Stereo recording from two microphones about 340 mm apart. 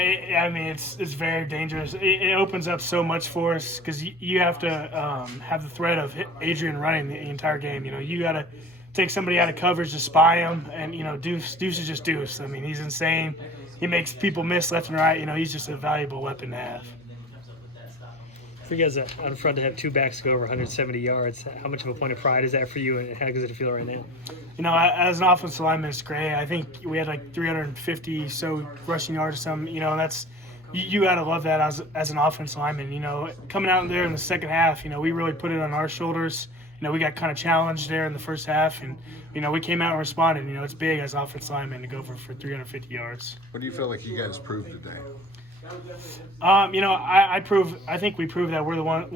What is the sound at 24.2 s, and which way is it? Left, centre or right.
A man's voice, centre.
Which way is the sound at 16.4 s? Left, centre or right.
Centre.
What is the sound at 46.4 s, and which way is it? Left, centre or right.
Speech, centre.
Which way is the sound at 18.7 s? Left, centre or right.
Centre.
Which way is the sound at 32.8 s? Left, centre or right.
Centre.